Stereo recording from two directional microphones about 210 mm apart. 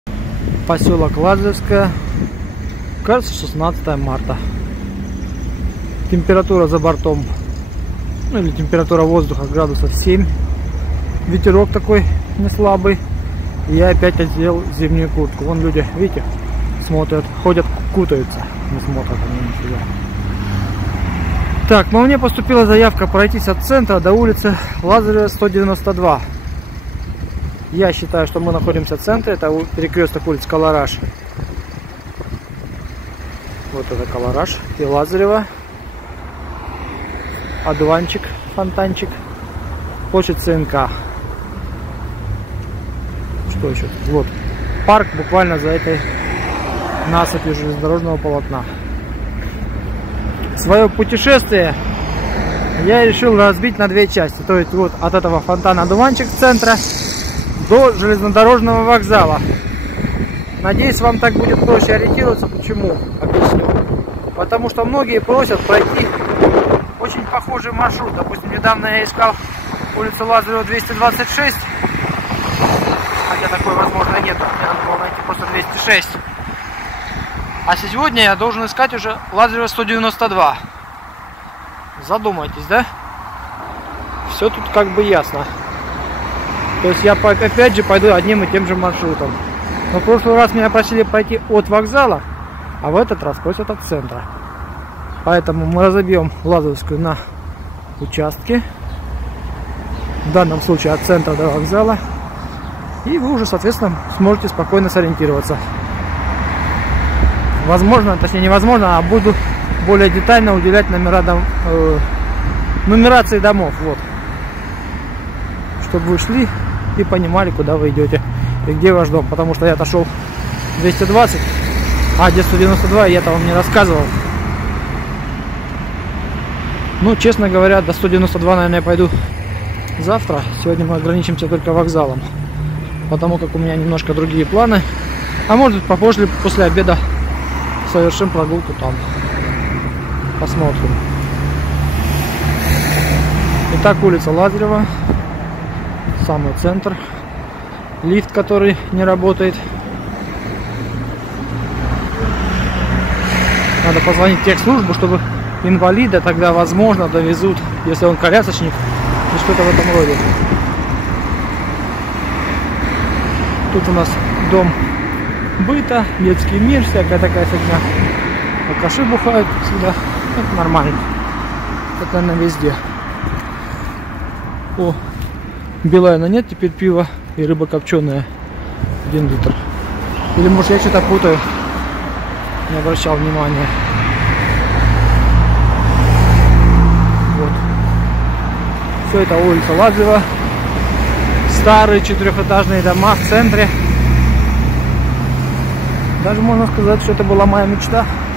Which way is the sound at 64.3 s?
15° right (ahead or behind).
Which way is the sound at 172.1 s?
15° right (ahead or behind).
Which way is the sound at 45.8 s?
55° right (ahead or behind).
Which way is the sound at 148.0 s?
5° right (ahead or behind).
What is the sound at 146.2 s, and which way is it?
Speech, 5° right (ahead or behind).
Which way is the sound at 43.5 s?
15° right (ahead or behind).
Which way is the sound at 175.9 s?
5° right (ahead or behind).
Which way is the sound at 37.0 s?
55° right (ahead or behind).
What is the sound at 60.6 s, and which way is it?
Speech, 10° right (ahead or behind).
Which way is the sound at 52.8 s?
10° right (ahead or behind).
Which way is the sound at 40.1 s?
10° right (ahead or behind).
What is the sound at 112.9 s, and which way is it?
Speech, 10° right (ahead or behind).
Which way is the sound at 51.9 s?
45° right (ahead or behind).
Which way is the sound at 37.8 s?
10° right (ahead or behind).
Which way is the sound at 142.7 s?
50° right (ahead or behind).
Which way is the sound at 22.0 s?
10° right (ahead or behind).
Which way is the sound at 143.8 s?
5° right (ahead or behind).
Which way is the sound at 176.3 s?
5° right (ahead or behind).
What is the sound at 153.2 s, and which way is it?
Vehicle, 50° right (ahead or behind).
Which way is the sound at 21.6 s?
10° right (ahead or behind).